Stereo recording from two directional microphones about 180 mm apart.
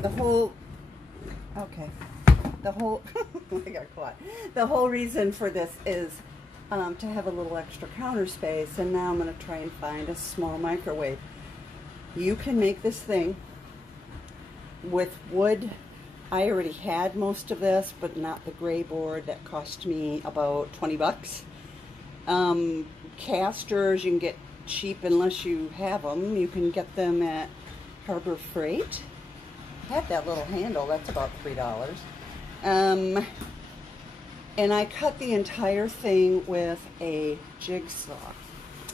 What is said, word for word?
The whole, okay, the whole, I got caught. The whole reason for this is um, to have a little extra counter space, and now I'm going to try and find a small microwave. You can make this thing with wood. I already had most of this, but not the gray board. That cost me about twenty bucks. Um, casters you can get cheap unless you have them. You can get them at Harbor Freight. I had that little handle. That's about three dollars. Um, and I cut the entire thing with a jigsaw.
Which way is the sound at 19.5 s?
5° right (ahead or behind).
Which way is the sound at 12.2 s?
5° right (ahead or behind).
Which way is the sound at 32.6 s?
5° right (ahead or behind).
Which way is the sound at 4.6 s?
10° right (ahead or behind).